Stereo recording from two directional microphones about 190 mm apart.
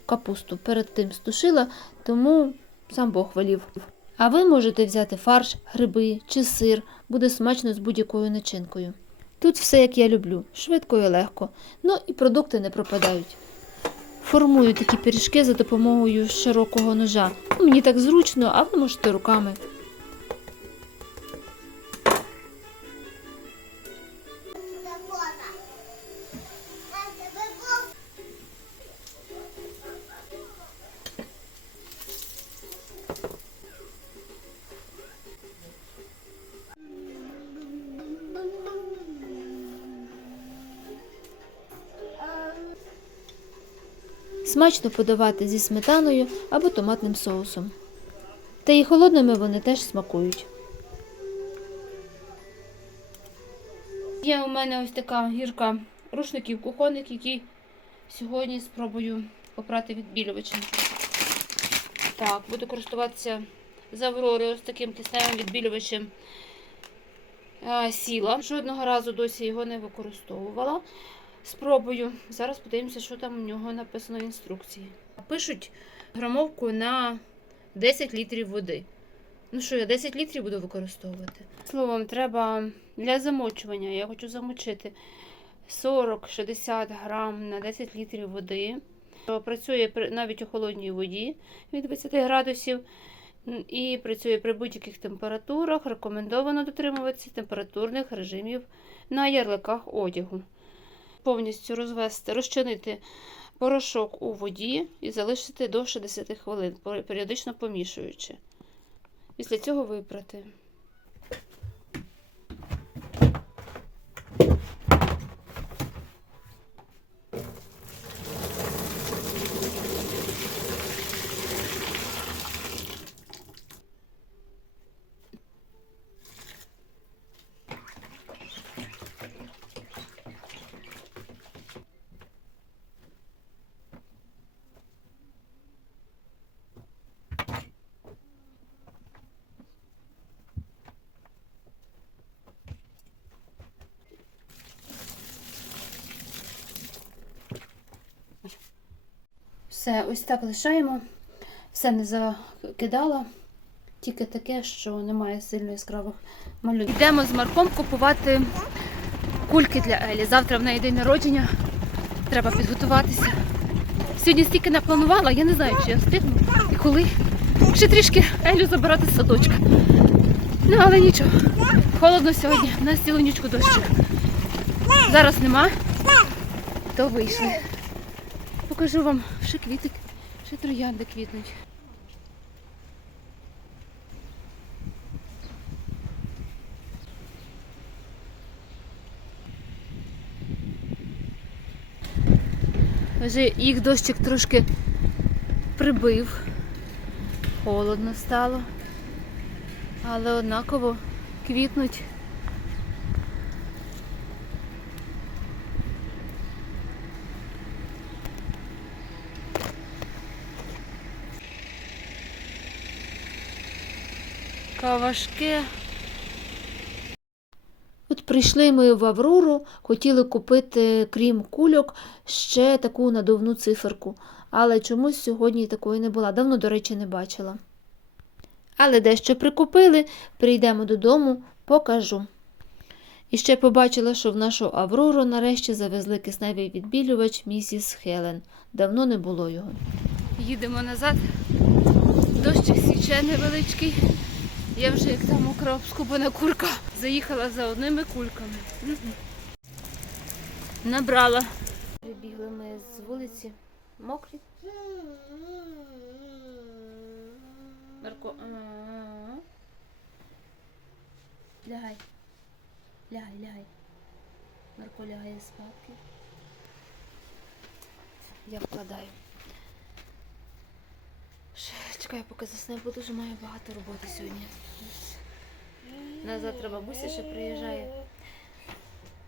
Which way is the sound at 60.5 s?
55° right (ahead or behind).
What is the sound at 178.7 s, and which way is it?
Speech, 15° right (ahead or behind).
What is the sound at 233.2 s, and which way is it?
Speech, 40° left (ahead or behind).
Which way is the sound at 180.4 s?
35° left (ahead or behind).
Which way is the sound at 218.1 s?
35° left (ahead or behind).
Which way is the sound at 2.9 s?
30° left (ahead or behind).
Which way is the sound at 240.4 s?
Centre (ahead or behind).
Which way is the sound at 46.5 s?
30° left (ahead or behind).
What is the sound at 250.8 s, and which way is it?
Speech, 5° left (ahead or behind).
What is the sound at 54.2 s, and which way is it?
A woman's voice, 5° left (ahead or behind).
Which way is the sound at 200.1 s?
5° left (ahead or behind).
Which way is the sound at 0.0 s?
25° left (ahead or behind).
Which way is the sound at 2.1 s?
10° left (ahead or behind).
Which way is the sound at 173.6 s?
15° right (ahead or behind).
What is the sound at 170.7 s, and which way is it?
Speech, 5° right (ahead or behind).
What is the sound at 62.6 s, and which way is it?
A woman's voice, 5° right (ahead or behind).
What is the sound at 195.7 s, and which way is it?
Speech, 10° left (ahead or behind).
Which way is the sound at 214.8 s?
5° right (ahead or behind).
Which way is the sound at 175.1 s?
5° right (ahead or behind).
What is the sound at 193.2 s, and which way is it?
Speech, 5° left (ahead or behind).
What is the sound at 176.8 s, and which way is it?
Speech, 15° right (ahead or behind).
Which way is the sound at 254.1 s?
5° right (ahead or behind).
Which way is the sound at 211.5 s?
50° right (ahead or behind).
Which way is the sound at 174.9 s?
25° right (ahead or behind).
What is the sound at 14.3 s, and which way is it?
A woman's voice, 35° left (ahead or behind).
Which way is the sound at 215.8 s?
35° right (ahead or behind).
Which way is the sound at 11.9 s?
20° left (ahead or behind).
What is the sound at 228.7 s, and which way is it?
A woman's voice, 45° left (ahead or behind).